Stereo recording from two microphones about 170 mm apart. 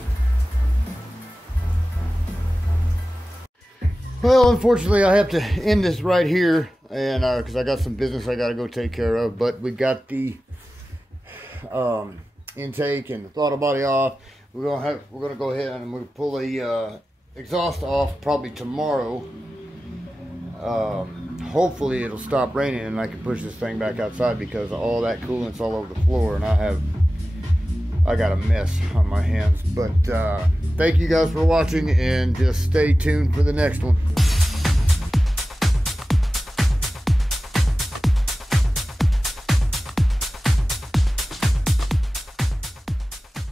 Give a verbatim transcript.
Well, unfortunately, I have to end this right here, and uh, because I got some business I got to go take care of. But we got the um, intake and the throttle body off. We're gonna have we're gonna go ahead and we'll pull the uh, exhaust off probably tomorrow. Um, hopefully, it'll stop raining and I can push this thing back outside because all that coolant's all over the floor, and I have I got a mess on my hands. But uh, thank you guys for watching, and just stay tuned for the next one.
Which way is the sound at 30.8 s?
5° right (ahead or behind).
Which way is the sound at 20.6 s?
Centre (ahead or behind).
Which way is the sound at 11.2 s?
10° right (ahead or behind).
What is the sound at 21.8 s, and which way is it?
Speech, 5° right (ahead or behind).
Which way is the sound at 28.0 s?
5° right (ahead or behind).